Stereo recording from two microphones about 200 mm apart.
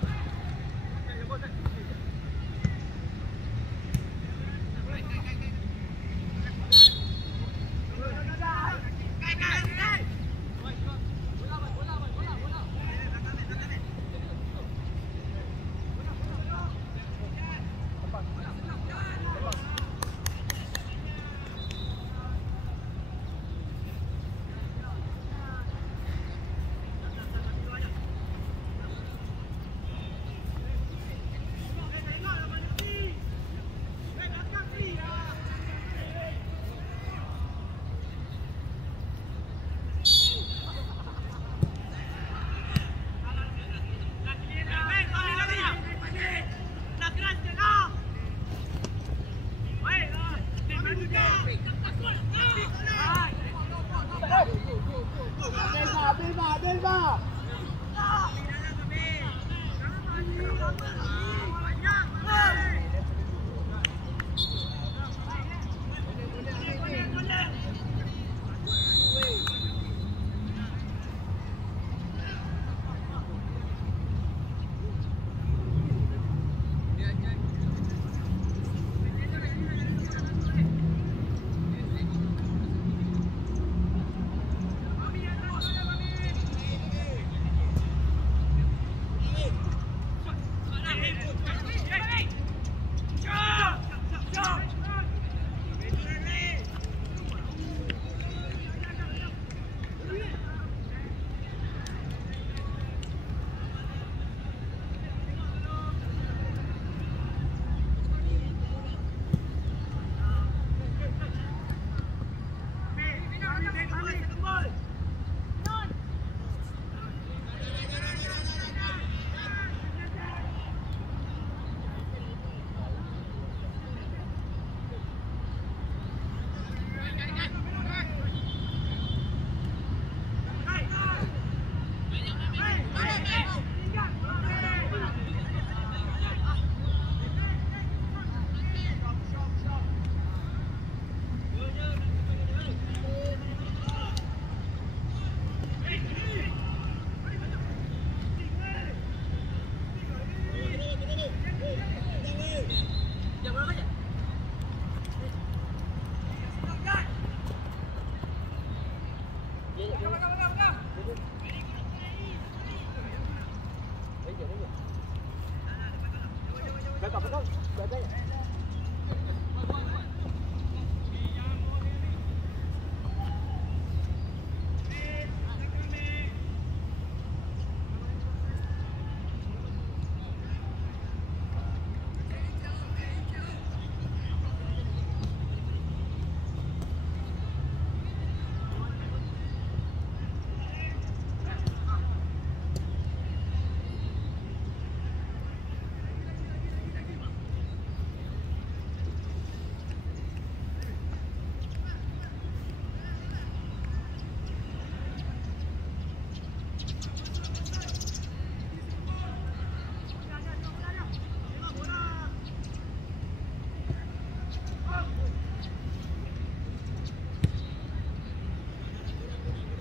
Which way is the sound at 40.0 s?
30° right (ahead or behind).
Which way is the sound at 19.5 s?
30° right (ahead or behind).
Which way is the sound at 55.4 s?
15° right (ahead or behind).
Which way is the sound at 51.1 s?
30° left (ahead or behind).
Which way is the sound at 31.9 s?
20° right (ahead or behind).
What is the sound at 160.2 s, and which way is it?
Vehicle, 45° left (ahead or behind).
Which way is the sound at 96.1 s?
50° left (ahead or behind).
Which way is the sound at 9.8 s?
10° left (ahead or behind).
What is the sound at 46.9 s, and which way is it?
Vehicle, centre (ahead or behind).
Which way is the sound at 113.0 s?
10° left (ahead or behind).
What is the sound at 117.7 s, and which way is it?
Vehicle, 10° left (ahead or behind).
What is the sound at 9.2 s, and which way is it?
Vehicle, centre (ahead or behind).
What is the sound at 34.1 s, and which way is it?
Boat, 20° right (ahead or behind).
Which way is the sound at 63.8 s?
20° left (ahead or behind).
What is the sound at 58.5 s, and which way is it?
Vehicle, 60° left (ahead or behind).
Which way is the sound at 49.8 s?
5° left (ahead or behind).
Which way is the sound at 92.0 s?
10° right (ahead or behind).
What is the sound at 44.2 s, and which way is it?
Vehicle, centre (ahead or behind).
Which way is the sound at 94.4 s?
10° right (ahead or behind).